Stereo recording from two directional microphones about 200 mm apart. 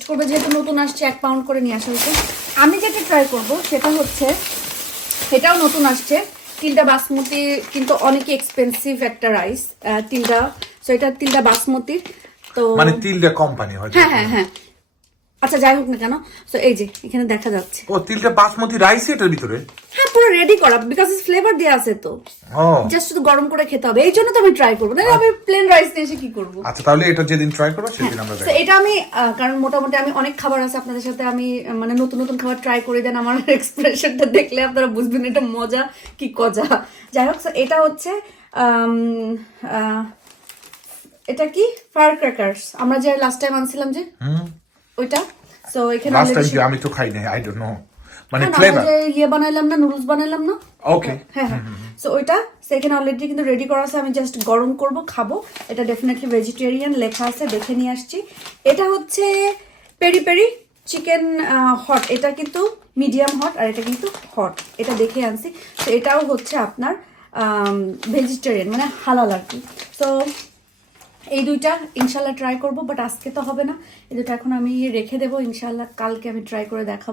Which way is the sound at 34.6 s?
45° right (ahead or behind).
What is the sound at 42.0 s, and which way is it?
Speech, centre (ahead or behind).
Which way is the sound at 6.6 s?
5° right (ahead or behind).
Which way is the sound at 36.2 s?
Centre (ahead or behind).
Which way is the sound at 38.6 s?
5° right (ahead or behind).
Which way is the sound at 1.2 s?
35° right (ahead or behind).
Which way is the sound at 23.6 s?
55° right (ahead or behind).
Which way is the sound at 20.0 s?
50° right (ahead or behind).